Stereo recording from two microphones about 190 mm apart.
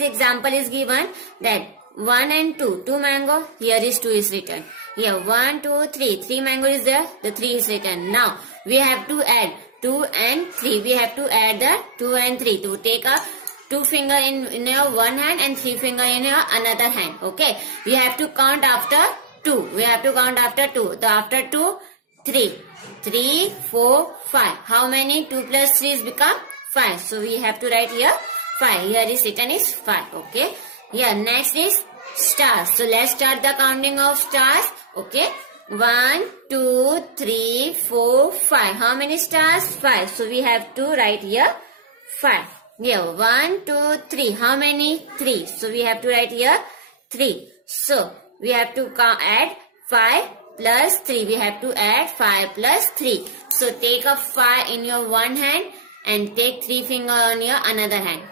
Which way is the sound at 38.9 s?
65° right (ahead or behind).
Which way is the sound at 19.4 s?
65° right (ahead or behind).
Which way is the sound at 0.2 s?
60° right (ahead or behind).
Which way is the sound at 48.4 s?
60° right (ahead or behind).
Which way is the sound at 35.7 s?
65° right (ahead or behind).